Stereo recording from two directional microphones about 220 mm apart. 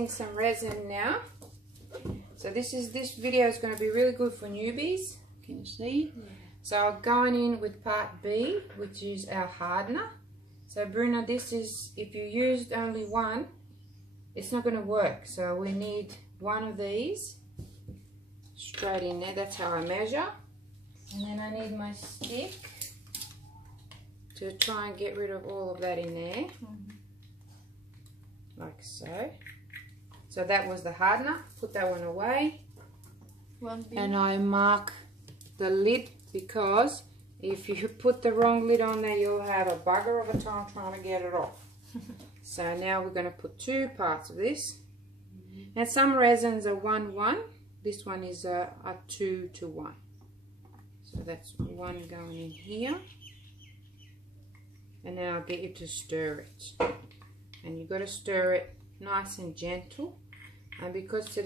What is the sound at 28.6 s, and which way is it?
Speech, 20° right (ahead or behind).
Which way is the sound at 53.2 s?
40° left (ahead or behind).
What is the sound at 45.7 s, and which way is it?
Speech, 20° right (ahead or behind).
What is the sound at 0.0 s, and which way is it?
A woman's voice, 30° right (ahead or behind).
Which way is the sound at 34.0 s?
25° right (ahead or behind).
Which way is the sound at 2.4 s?
20° right (ahead or behind).